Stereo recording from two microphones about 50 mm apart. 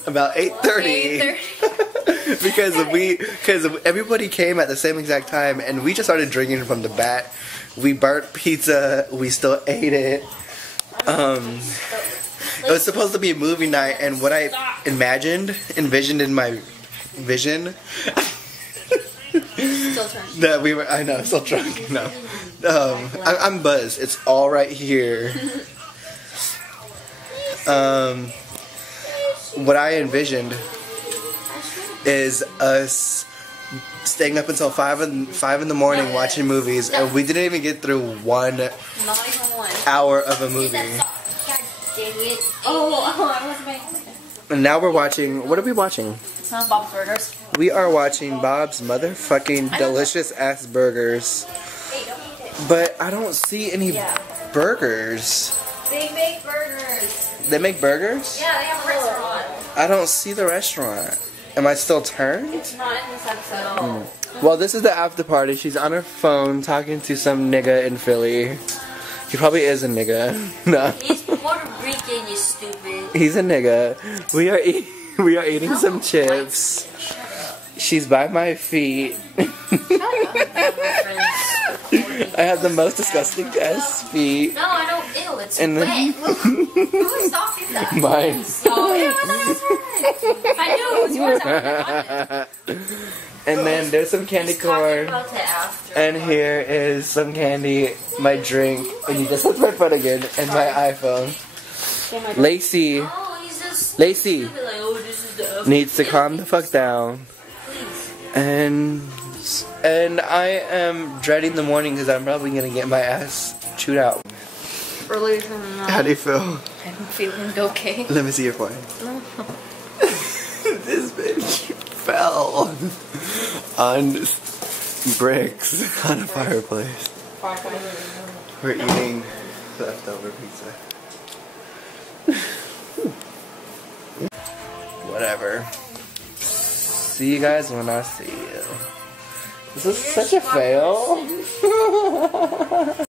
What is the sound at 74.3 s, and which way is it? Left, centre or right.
Speech, right.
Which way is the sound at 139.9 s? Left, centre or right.
Centre.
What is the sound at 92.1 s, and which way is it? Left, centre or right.
Speech, right.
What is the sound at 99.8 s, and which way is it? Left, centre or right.
Speech, right.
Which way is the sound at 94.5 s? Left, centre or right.
Centre.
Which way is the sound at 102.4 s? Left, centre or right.
Right.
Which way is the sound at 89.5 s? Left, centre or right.
Centre.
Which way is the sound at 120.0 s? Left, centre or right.
Centre.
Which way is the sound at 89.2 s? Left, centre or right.
Right.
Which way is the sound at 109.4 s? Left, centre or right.
Centre.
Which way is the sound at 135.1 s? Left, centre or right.
Centre.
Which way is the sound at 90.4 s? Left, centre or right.
Right.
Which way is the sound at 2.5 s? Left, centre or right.
Centre.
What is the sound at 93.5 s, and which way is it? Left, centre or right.
Speech, centre.